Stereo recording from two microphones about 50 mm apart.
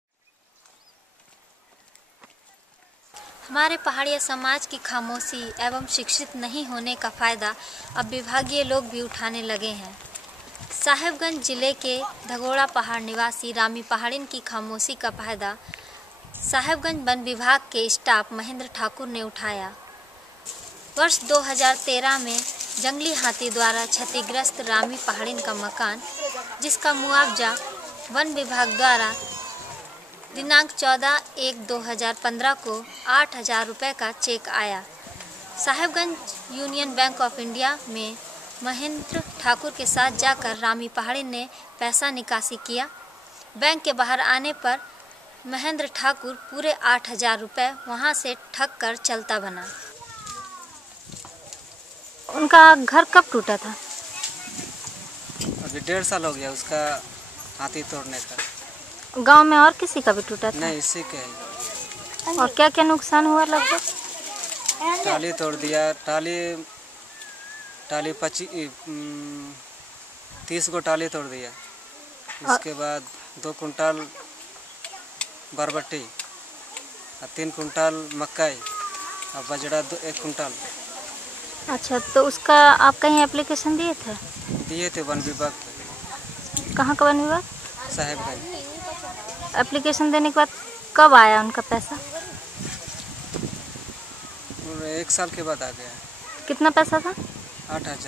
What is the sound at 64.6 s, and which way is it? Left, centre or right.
Speech, right.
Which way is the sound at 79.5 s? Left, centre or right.
Centre.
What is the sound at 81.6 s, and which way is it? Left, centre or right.
Speech, centre.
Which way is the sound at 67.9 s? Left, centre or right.
Centre.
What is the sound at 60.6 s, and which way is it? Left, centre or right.
Speech, centre.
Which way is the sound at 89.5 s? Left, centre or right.
Centre.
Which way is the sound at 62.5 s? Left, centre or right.
Centre.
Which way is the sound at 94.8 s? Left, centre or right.
Centre.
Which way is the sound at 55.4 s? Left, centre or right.
Centre.